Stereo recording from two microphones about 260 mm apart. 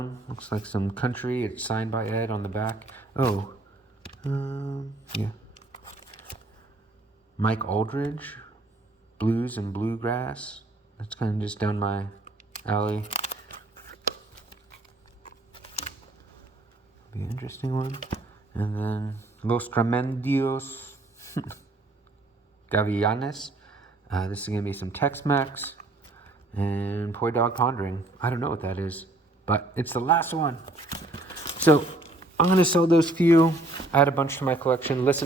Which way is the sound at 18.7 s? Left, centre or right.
Centre.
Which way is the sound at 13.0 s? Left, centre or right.
Left.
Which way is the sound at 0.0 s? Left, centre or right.
Centre.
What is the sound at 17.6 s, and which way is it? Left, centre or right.
Shuffling cards, centre.